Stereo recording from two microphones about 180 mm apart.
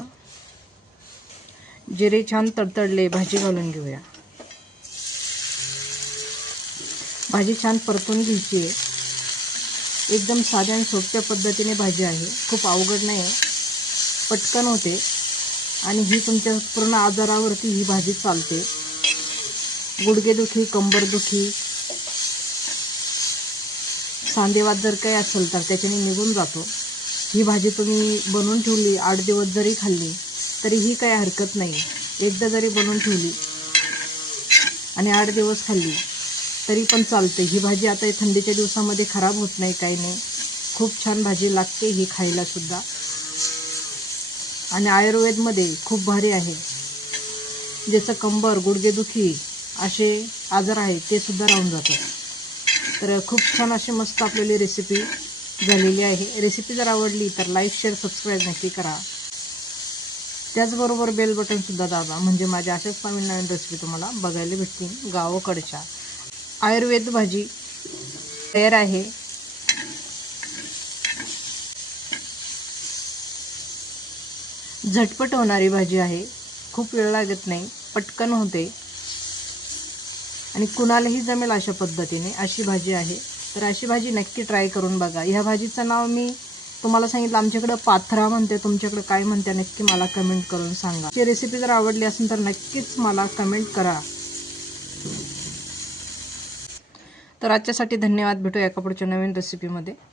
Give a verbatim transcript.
जिरे छान तडतडले, भाजी घालून घेऊया. भाजी छान परतून घ्यायची आहे. एकदम साध्या आणि सोप्या पद्धतीने भाजी आहे, खूप अवघड नाही आहे, पटकन होते आणि ही तुमच्या पूर्ण आजारावरती ही भाजी चालते. गुडघेदुखी, कंबरदुखी, सांधेवात जर काही असेल तर त्याच्याने निघून जातो. ही भाजी तुम्ही बनवून ठेवली, आठ दिवस जरी खाल्ली तरीही काही हरकत नाही. एकदा जरी बनवून ठेवली आणि आठ दिवस खाल्ली तरी पण चालते. ही भाजी आता थंडीच्या दिवसामध्ये खराब होत नाही, काही नाही. खूप छान भाजी लागते ही खायलासुद्धा. आणि आयुर्वेदमध्ये खूप भारी आहे. जसं कंबर, गुडघेदुखी असे आजार आहेत ते सुद्धा राहून जातात. तर खूप छान अशी मस्त आपल्याला रेसिपी झालेली आहे. रेसिपी जर आवडली तर लाईक, शेअर, सबस्क्राईब नक्की करा. त्याचबरोबर बेल बटनसुद्धा दाबा, म्हणजे माझ्या अशाच नवीन नवीन रेसिपी तुम्हाला बघायला भेटतील. गावाकडच्या आयुर्वेद भाजी तयार आहे. झटपट होणारी भाजी आहे, खूप वेळ लागत नाही, पटकन होते आणि कुणालाही जमेल अशा पद्धतीने अशी भाजी आहे. तर अशी भाजी नक्की ट्राय करून बघा. ह्या भाजीचं नाव मी तुम्हाला सांगितलं, आमच्याकडं पाथरा म्हणते, तुमच्याकडे काय म्हणते नक्की मला कमेंट करून सांगा. ही रेसिपी जर आवडली असेल तर नक्कीच मला कमेंट करा. तर आजच्यासाठी धन्यवाद. भेटूया एका पुढच्या नवीन रेसिपीमध्ये.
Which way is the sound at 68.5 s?
10° left (ahead or behind).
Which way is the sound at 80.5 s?
20° left (ahead or behind).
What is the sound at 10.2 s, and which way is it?
Speech, 25° left (ahead or behind).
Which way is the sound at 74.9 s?
10° left (ahead or behind).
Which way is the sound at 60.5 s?
20° left (ahead or behind).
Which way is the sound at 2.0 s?
10° left (ahead or behind).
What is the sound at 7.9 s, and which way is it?
Speech, 20° left (ahead or behind).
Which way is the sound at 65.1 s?
10° left (ahead or behind).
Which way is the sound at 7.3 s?
10° left (ahead or behind).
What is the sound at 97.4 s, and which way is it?
Speech, centre (ahead or behind).